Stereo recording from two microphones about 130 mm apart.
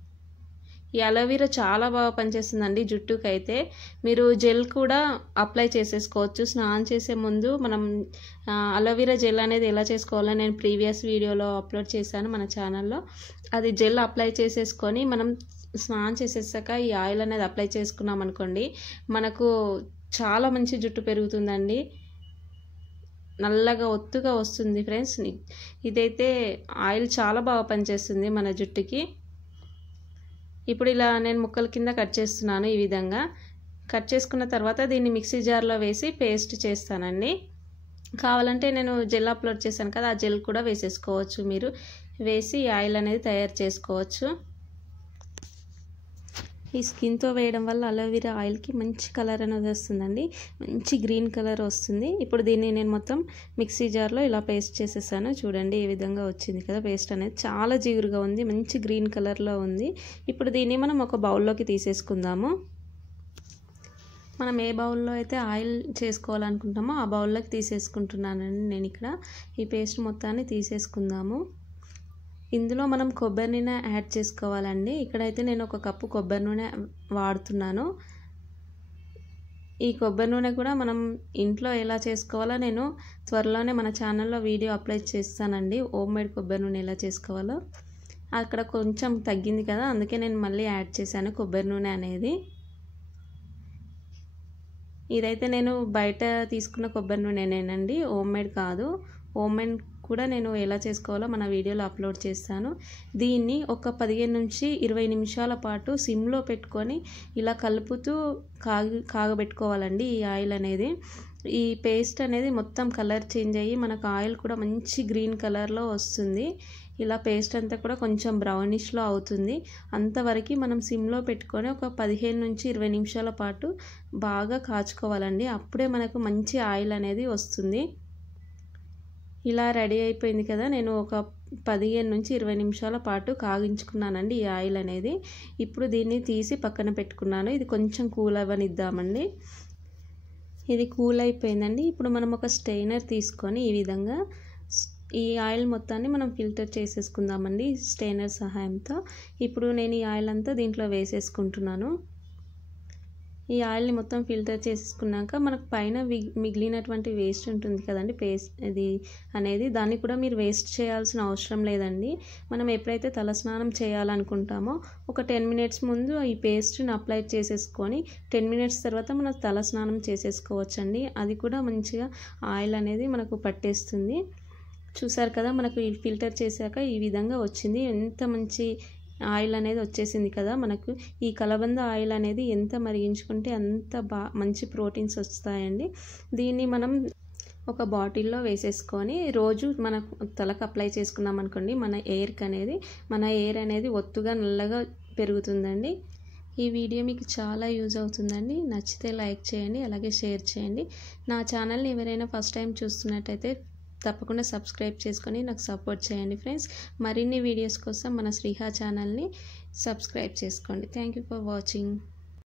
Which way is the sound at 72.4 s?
15° left (ahead or behind).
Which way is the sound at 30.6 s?
10° left (ahead or behind).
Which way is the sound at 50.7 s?
5° left (ahead or behind).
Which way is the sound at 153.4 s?
10° left (ahead or behind).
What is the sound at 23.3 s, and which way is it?
Speech, 15° left (ahead or behind).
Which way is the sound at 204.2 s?
30° left (ahead or behind).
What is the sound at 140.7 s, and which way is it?
Speech, 20° left (ahead or behind).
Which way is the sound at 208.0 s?
30° left (ahead or behind).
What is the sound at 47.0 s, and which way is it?
A woman's voice, 15° left (ahead or behind).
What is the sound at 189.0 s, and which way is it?
Speech, 20° left (ahead or behind).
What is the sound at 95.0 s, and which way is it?
A woman's voice, 10° left (ahead or behind).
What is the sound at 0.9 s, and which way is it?
A woman's voice, 15° left (ahead or behind).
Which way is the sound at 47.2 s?
15° left (ahead or behind).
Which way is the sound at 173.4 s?
20° left (ahead or behind).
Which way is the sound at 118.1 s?
5° left (ahead or behind).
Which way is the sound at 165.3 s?
15° left (ahead or behind).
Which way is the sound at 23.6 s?
15° left (ahead or behind).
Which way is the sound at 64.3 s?
15° left (ahead or behind).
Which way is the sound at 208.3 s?
20° left (ahead or behind).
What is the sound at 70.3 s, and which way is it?
A woman's voice, 15° left (ahead or behind).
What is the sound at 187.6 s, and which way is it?
A woman's voice, 20° left (ahead or behind).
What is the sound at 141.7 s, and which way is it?
A woman's voice, 20° left (ahead or behind).